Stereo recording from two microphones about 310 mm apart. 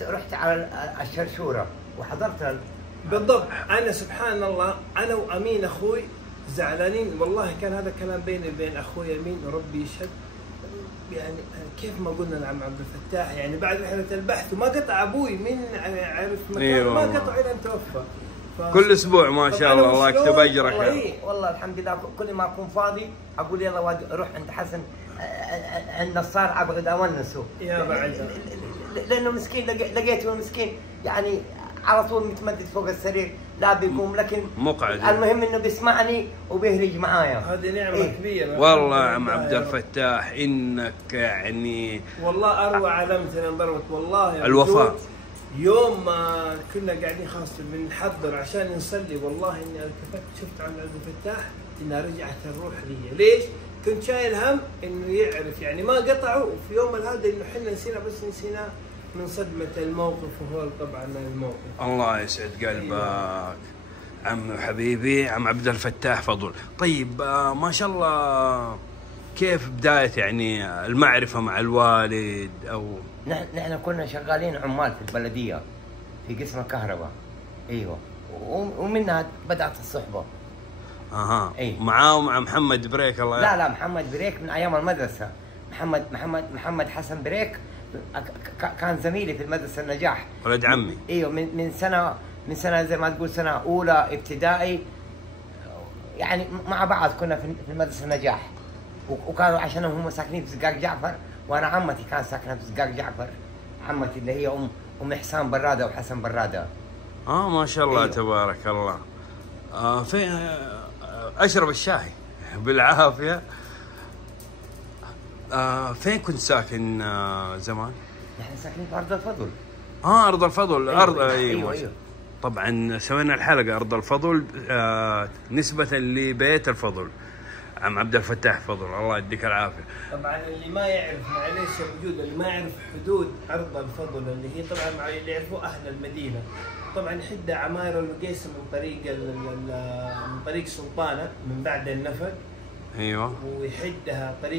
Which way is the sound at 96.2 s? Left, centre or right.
Centre.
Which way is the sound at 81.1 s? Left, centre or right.
Centre.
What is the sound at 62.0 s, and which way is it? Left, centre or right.
A man's voice, centre.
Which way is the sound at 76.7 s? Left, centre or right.
Centre.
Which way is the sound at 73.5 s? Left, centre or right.
Centre.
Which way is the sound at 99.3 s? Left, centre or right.
Centre.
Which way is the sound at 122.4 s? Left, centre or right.
Centre.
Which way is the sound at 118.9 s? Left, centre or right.
Centre.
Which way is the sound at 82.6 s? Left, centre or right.
Centre.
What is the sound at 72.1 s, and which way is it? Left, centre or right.
Speech, left.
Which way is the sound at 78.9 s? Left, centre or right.
Centre.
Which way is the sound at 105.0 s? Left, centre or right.
Centre.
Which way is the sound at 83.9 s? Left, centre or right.
Centre.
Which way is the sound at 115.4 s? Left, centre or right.
Centre.